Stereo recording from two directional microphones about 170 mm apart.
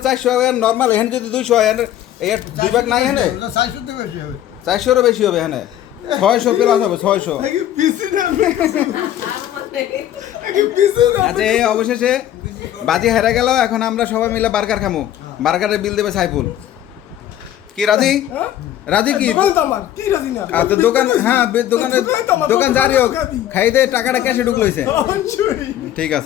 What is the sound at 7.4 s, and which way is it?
Speech, 45° right (ahead or behind).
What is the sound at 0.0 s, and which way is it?
A man's voice, centre (ahead or behind).